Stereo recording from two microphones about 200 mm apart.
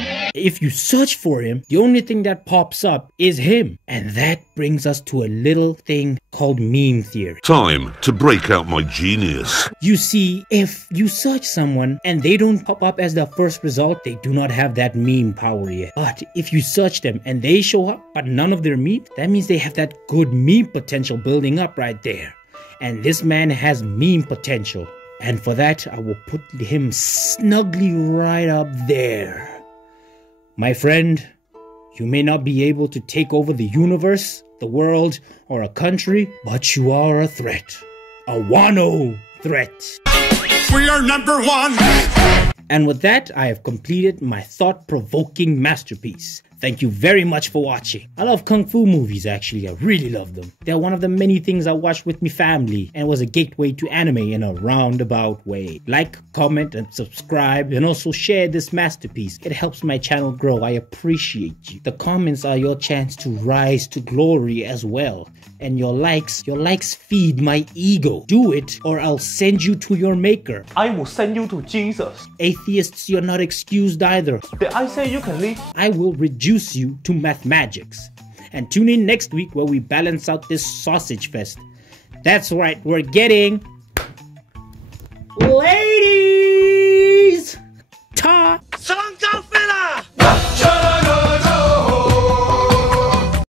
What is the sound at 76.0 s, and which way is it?
Speech, 40° left (ahead or behind).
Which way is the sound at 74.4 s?
Centre (ahead or behind).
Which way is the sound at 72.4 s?
40° left (ahead or behind).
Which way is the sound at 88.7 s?
Centre (ahead or behind).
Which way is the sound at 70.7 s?
Centre (ahead or behind).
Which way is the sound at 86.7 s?
60° left (ahead or behind).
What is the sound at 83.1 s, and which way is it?
Speech, 45° left (ahead or behind).